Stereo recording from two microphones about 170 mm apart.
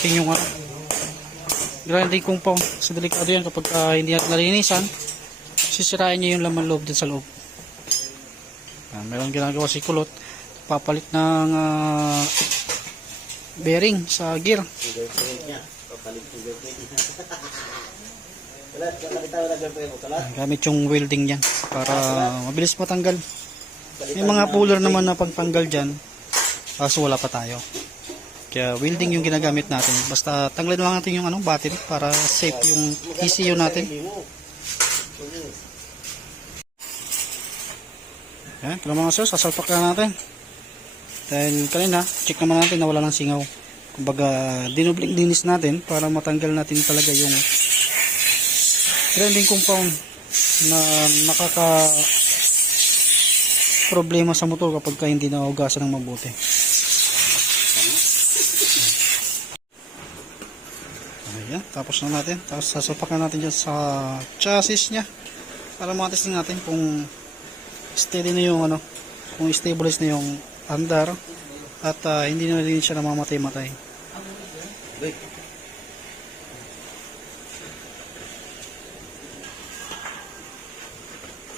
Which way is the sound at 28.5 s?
10° left (ahead or behind).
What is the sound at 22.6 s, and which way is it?
Speech, 15° left (ahead or behind).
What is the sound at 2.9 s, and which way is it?
Speech, 20° left (ahead or behind).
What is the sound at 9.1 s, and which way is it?
Speech, 15° left (ahead or behind).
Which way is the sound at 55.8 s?
Centre (ahead or behind).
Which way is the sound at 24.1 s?
10° left (ahead or behind).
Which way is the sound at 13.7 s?
5° left (ahead or behind).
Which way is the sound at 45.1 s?
20° left (ahead or behind).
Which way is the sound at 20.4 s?
15° left (ahead or behind).